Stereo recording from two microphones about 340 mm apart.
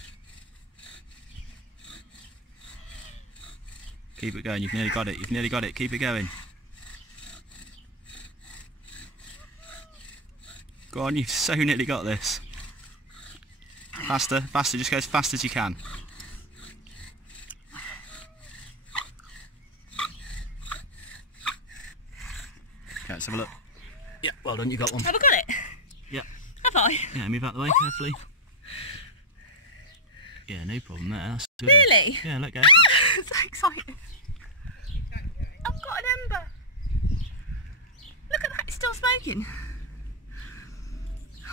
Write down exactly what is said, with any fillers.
Keep it going, you've nearly got it, you've nearly got it, keep it going. Go on, you've so nearly got this. Faster, faster, just go as fast as you can. Okay, let's have a look. Yeah, well done, you got one. Have I got it? Yeah. Have I? Yeah, move out the way carefully. Yeah, no problem there. That's good. Really? Yeah, let go. I'm so excited. I've got an ember. Look at that, it's still smoking.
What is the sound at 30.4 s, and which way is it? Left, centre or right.
Speech, centre.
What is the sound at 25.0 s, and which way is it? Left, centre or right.
Speech, left.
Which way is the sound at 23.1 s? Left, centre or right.
Centre.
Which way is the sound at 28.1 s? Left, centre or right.
Centre.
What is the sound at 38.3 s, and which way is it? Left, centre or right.
Speech, centre.